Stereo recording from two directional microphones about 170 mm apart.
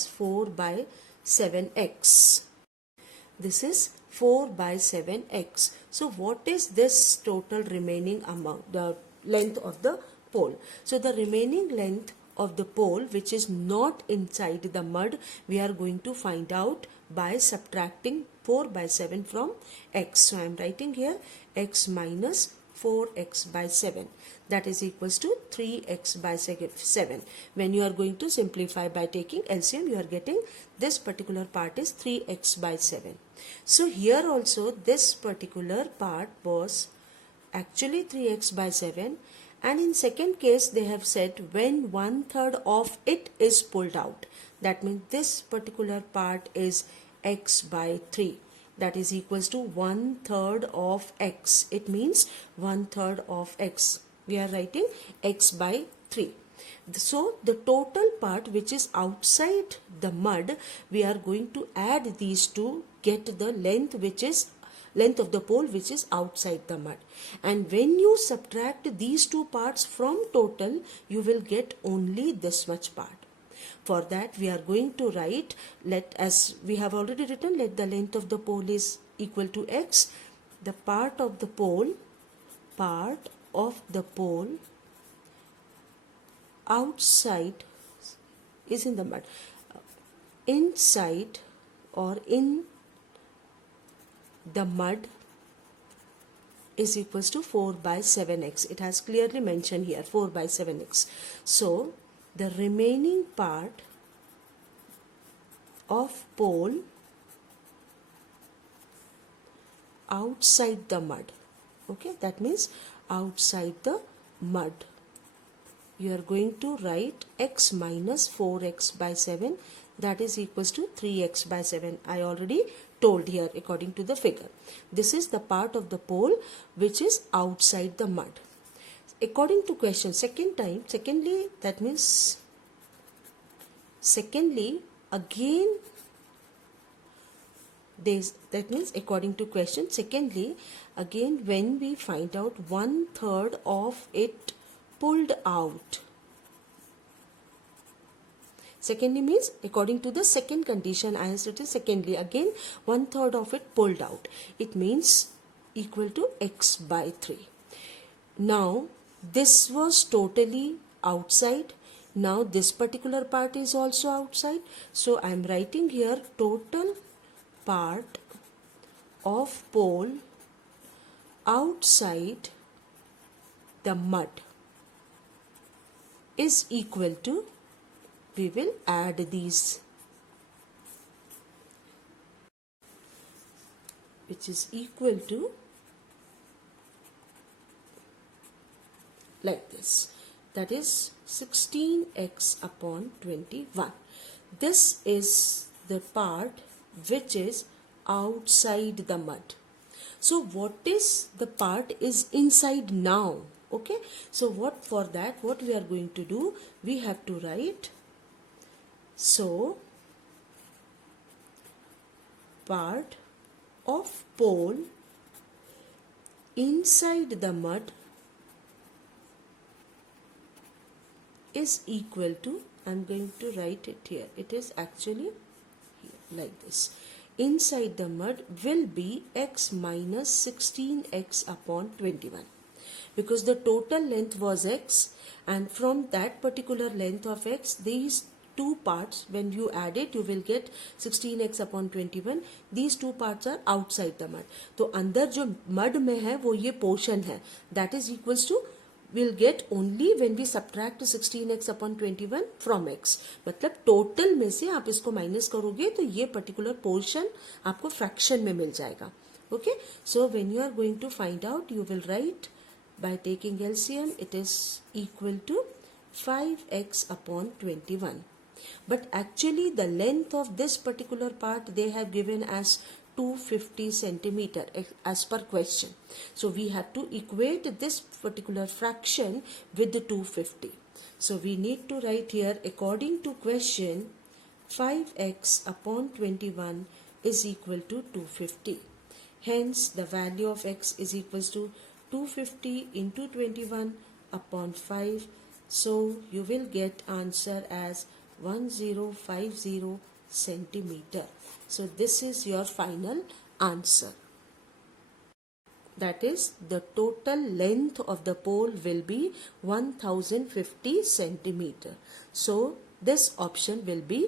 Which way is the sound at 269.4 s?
35° right (ahead or behind).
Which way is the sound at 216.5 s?
40° right (ahead or behind).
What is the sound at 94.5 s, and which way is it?
A woman's voice, 40° right (ahead or behind).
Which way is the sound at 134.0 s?
40° right (ahead or behind).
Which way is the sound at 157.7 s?
40° right (ahead or behind).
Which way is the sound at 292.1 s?
35° right (ahead or behind).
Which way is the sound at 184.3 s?
40° right (ahead or behind).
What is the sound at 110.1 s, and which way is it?
A woman's voice, 40° right (ahead or behind).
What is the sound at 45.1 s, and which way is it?
A woman's voice, 45° right (ahead or behind).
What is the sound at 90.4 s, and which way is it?
A woman's voice, 40° right (ahead or behind).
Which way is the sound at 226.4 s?
40° right (ahead or behind).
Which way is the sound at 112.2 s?
35° right (ahead or behind).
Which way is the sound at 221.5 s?
40° right (ahead or behind).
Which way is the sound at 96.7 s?
40° right (ahead or behind).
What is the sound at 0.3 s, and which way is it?
A woman's voice, 45° right (ahead or behind).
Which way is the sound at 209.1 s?
40° right (ahead or behind).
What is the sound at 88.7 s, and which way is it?
A woman's voice, 40° right (ahead or behind).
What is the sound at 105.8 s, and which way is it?
A woman's voice, 45° right (ahead or behind).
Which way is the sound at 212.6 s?
40° right (ahead or behind).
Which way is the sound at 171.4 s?
40° right (ahead or behind).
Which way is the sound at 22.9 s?
50° right (ahead or behind).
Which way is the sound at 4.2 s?
50° right (ahead or behind).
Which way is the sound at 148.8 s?
35° right (ahead or behind).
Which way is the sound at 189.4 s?
30° right (ahead or behind).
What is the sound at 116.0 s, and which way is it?
Speech, 35° right (ahead or behind).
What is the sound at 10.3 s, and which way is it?
A woman's voice, 45° right (ahead or behind).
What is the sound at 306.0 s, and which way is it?
A woman's voice, 30° right (ahead or behind).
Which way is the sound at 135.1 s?
40° right (ahead or behind).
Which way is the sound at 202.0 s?
30° right (ahead or behind).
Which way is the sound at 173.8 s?
35° right (ahead or behind).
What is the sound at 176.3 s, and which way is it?
Speech, 35° right (ahead or behind).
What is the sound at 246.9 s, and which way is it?
A woman's voice, 30° right (ahead or behind).